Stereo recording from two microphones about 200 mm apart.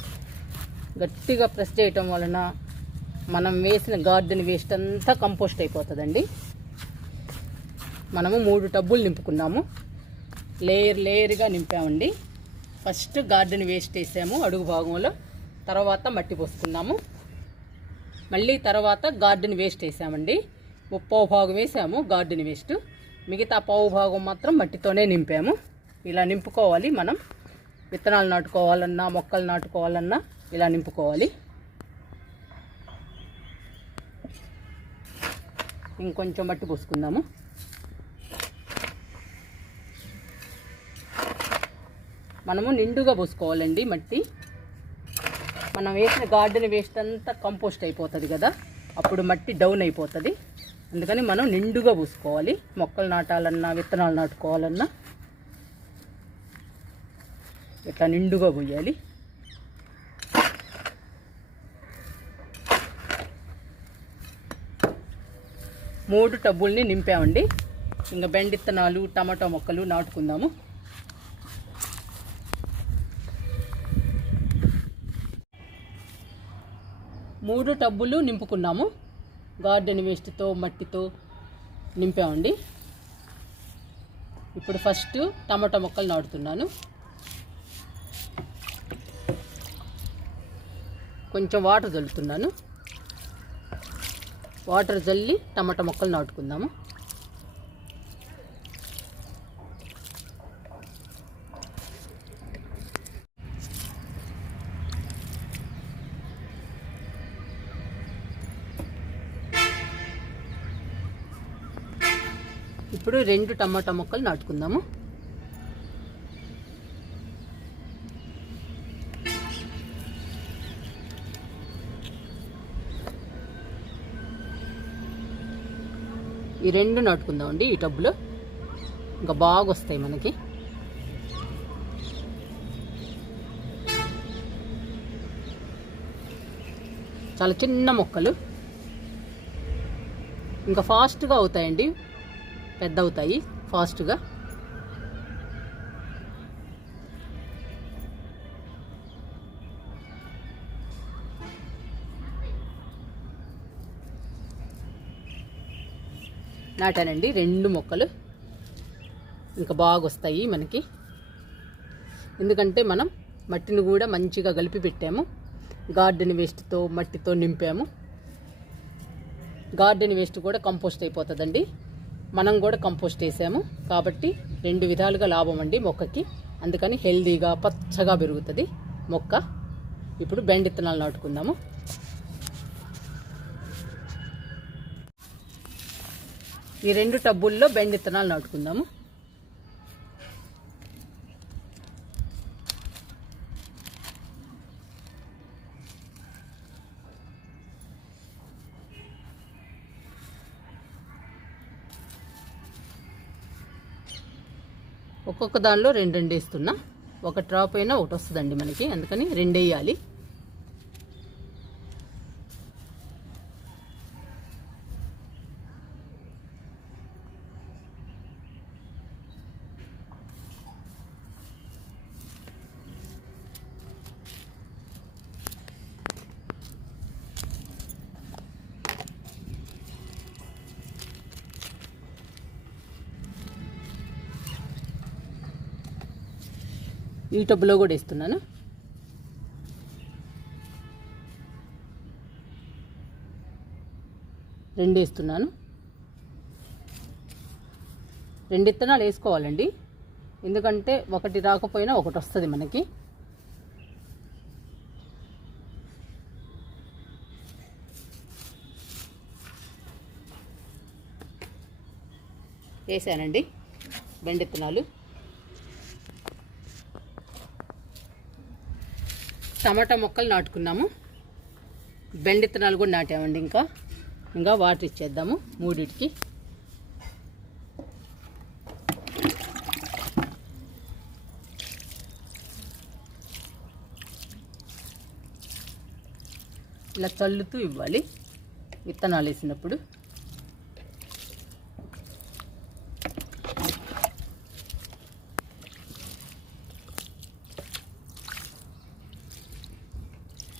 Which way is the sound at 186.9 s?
10° right (ahead or behind).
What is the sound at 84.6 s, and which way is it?
Speech, 25° right (ahead or behind).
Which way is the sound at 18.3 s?
25° right (ahead or behind).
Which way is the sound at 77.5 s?
25° right (ahead or behind).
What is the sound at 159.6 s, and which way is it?
Speech, 25° right (ahead or behind).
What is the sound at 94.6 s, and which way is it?
Speech, 20° right (ahead or behind).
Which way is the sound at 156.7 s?
15° right (ahead or behind).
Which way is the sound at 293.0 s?
40° right (ahead or behind).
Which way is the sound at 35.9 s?
10° right (ahead or behind).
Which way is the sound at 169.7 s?
25° right (ahead or behind).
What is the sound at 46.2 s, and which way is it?
Speech, 5° right (ahead or behind).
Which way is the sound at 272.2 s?
50° right (ahead or behind).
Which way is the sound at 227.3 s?
30° right (ahead or behind).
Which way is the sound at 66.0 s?
10° right (ahead or behind).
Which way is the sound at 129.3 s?
20° right (ahead or behind).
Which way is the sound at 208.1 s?
20° right (ahead or behind).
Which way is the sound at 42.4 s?
15° right (ahead or behind).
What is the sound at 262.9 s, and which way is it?
A woman's voice, 40° right (ahead or behind).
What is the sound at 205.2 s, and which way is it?
A woman's voice, 20° right (ahead or behind).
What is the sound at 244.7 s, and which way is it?
A woman's voice, 20° right (ahead or behind).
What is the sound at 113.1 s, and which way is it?
Speech, 15° right (ahead or behind).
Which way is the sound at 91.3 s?
20° right (ahead or behind).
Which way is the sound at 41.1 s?
10° right (ahead or behind).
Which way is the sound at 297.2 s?
5° right (ahead or behind).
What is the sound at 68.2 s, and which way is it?
Speech, 35° right (ahead or behind).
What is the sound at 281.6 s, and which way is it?
Water, 5° left (ahead or behind).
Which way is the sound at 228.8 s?
20° right (ahead or behind).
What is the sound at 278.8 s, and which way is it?
Toilet flush, 40° right (ahead or behind).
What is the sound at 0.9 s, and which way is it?
Speech, 15° right (ahead or behind).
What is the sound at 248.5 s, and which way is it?
A woman's voice, 20° right (ahead or behind).